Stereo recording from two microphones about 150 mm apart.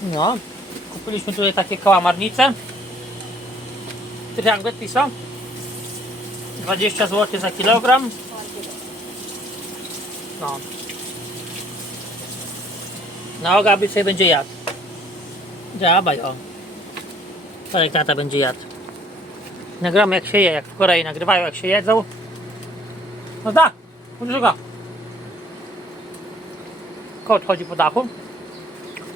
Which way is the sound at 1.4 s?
25° left (ahead or behind).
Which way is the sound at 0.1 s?
30° left (ahead or behind).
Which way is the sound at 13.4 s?
5° left (ahead or behind).